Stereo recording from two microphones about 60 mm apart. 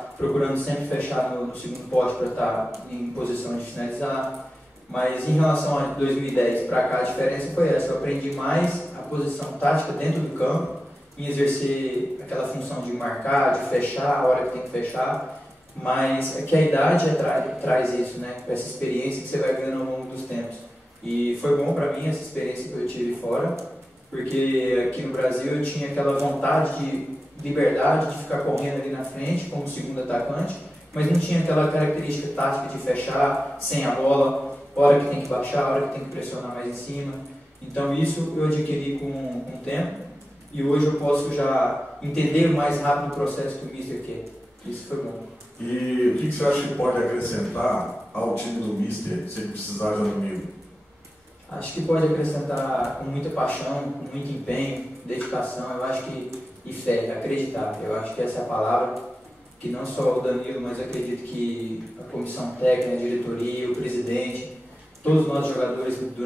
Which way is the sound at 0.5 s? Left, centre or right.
Left.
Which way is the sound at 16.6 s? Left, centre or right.
Left.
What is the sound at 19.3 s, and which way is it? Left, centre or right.
A man's voice, left.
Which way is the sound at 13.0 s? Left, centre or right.
Centre.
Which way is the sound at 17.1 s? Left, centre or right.
Centre.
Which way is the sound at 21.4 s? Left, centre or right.
Centre.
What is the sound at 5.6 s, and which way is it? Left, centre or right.
A man's voice, left.